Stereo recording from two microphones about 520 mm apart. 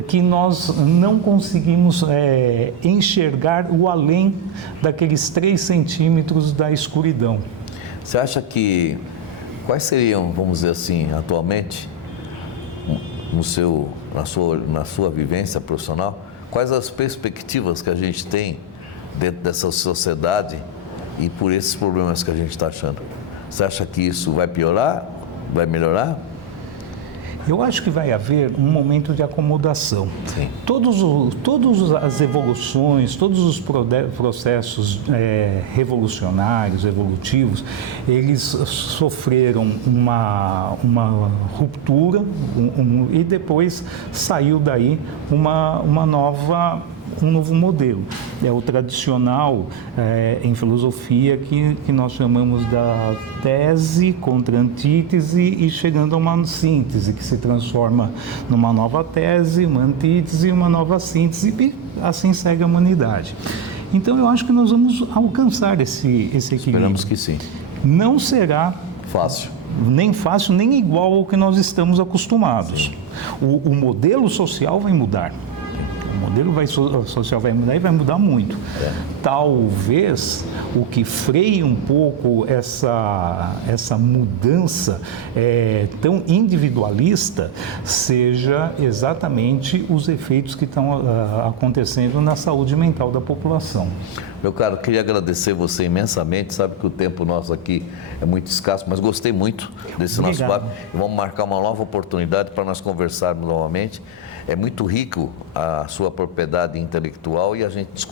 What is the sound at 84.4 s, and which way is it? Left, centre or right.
Speech, right.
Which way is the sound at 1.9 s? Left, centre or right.
Right.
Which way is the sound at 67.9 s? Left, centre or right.
Right.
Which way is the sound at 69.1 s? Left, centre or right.
Left.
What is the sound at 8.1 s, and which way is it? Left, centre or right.
Speech, left.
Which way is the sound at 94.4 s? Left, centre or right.
Left.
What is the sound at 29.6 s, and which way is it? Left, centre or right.
A man's voice, right.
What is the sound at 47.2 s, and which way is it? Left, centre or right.
Speech, right.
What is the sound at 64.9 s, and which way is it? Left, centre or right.
Speech, right.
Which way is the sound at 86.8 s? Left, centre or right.
Right.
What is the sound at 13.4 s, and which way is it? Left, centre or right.
Speech, left.